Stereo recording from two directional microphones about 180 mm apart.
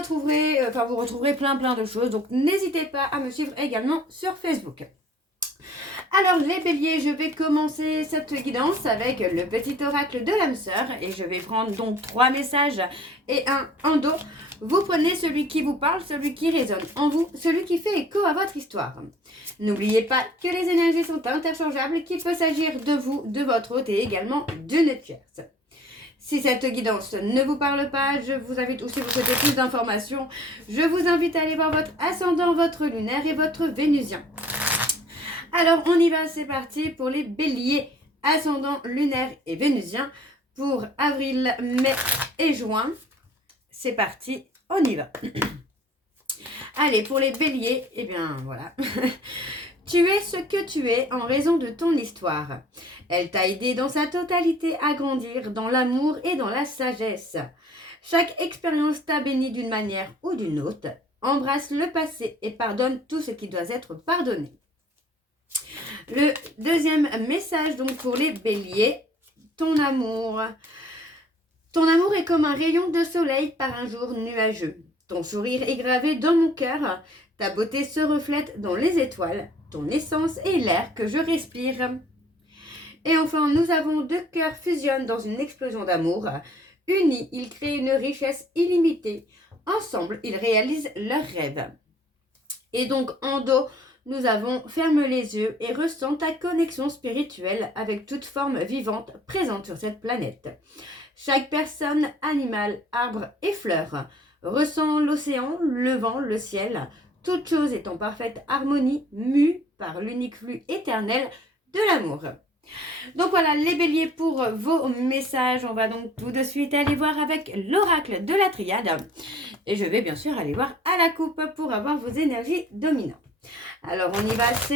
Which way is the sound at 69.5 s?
25° right (ahead or behind).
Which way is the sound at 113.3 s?
30° right (ahead or behind).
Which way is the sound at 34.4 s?
10° right (ahead or behind).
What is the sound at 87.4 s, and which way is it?
Speech, 20° right (ahead or behind).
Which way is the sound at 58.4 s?
25° right (ahead or behind).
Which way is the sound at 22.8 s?
30° right (ahead or behind).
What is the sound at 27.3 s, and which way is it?
Speech, 25° right (ahead or behind).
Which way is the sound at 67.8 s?
10° right (ahead or behind).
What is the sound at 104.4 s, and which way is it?
Speech, 20° right (ahead or behind).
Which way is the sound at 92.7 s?
20° right (ahead or behind).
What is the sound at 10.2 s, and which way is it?
Speech, 25° right (ahead or behind).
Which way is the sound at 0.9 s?
30° right (ahead or behind).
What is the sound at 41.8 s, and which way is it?
Speech, 10° right (ahead or behind).